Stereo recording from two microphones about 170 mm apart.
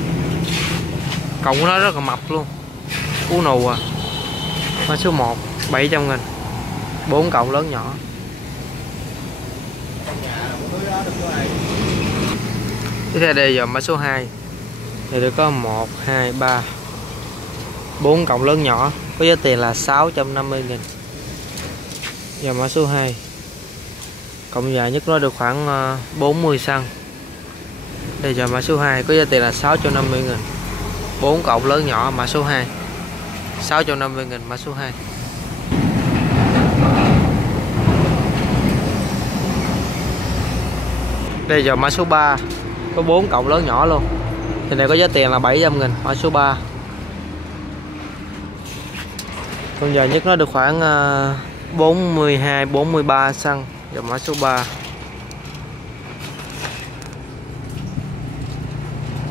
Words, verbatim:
Cọng của nó rất là mập luôn. Cú nù à. Con số một bảy trăm nghìn. bốn cọng lớn nhỏ. Tiếp theo đây giờ mã số hai. Thì được có một, hai, ba, bốn cọng lớn nhỏ. Có giá tiền là sáu trăm năm mươi nghìn. Giờ mã số hai. Cộng dài nhất nó được khoảng bốn mươi xăng. Đây giờ mã số hai có giá tiền là sáu trăm năm mươi nghìn. bốn cọng lớn nhỏ mã số hai. sáu trăm năm mươi nghìn mã số hai. Đây giờ mã số ba. Có bốn cọng lớn nhỏ luôn. Thì này có giá tiền là bảy trăm nghìn mã số ba. Còn giờ nhất nó được khoảng bốn mươi hai bốn mươi ba xăng. Giờ mã số ba.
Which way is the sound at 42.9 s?
40° right (ahead or behind).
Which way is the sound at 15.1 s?
40° right (ahead or behind).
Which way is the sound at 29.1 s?
30° right (ahead or behind).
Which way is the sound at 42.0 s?
20° right (ahead or behind).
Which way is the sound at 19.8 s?
35° right (ahead or behind).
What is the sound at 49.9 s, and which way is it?
Speech, 35° right (ahead or behind).